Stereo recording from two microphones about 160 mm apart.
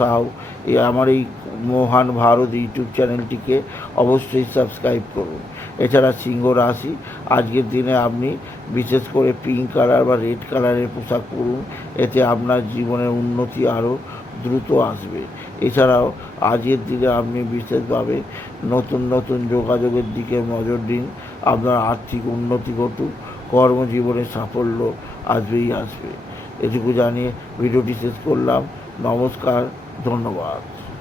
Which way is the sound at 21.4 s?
15° left (ahead or behind).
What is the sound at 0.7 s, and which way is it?
A man's voice, 15° left (ahead or behind).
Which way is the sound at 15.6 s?
15° left (ahead or behind).